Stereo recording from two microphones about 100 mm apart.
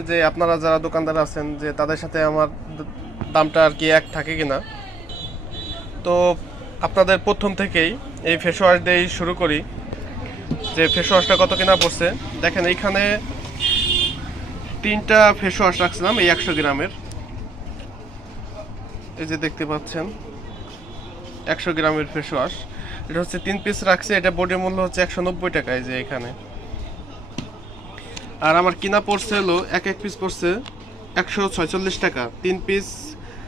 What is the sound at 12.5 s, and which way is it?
Speech, 5° left (ahead or behind).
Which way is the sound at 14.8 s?
5° left (ahead or behind).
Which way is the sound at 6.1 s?
Centre (ahead or behind).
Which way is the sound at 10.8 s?
15° left (ahead or behind).